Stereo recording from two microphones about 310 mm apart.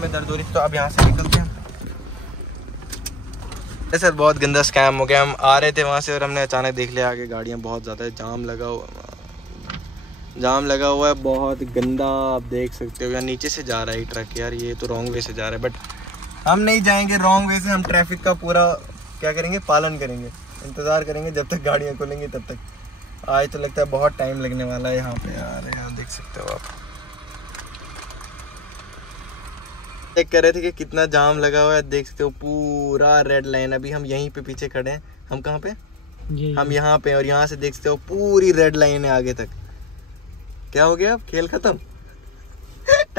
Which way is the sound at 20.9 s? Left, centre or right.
Centre.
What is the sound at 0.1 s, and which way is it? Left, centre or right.
Speech, centre.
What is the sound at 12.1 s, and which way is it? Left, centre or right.
Speech, right.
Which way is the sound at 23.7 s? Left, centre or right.
Centre.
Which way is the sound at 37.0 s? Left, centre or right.
Centre.